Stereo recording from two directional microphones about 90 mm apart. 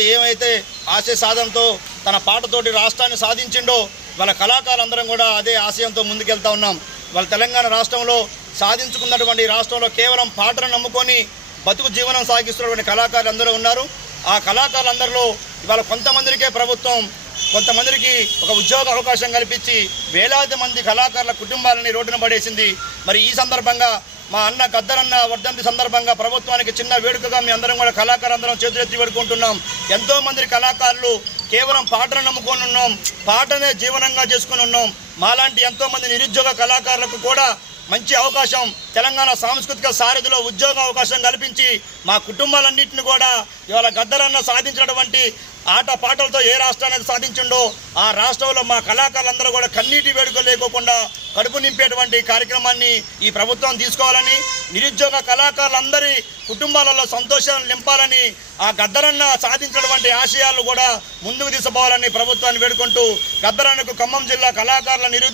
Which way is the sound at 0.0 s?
40° left (ahead or behind).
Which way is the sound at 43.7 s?
35° left (ahead or behind).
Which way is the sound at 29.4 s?
40° left (ahead or behind).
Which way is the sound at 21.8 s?
35° left (ahead or behind).